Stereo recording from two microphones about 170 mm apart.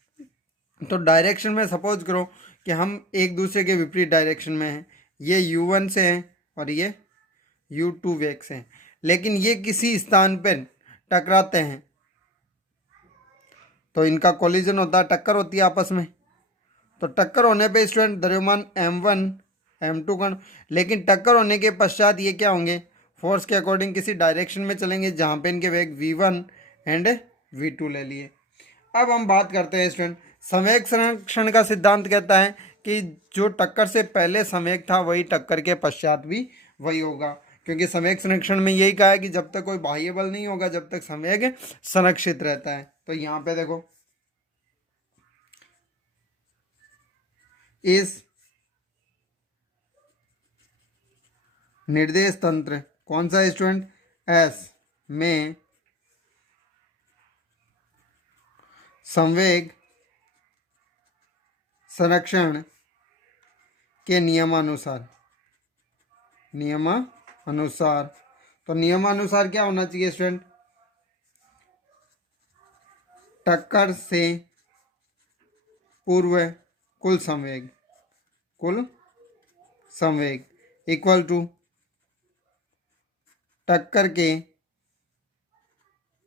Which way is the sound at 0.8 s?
55° left (ahead or behind).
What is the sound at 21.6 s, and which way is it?
Speech, 55° left (ahead or behind).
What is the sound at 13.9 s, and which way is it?
Speech, 50° left (ahead or behind).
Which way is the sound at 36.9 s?
75° left (ahead or behind).